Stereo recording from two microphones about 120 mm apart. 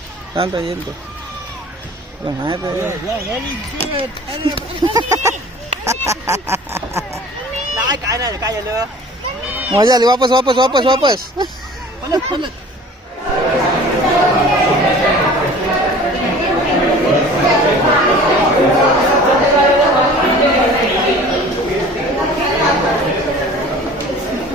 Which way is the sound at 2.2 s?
40° right (ahead or behind).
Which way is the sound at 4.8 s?
35° right (ahead or behind).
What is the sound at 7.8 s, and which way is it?
Speech, 35° right (ahead or behind).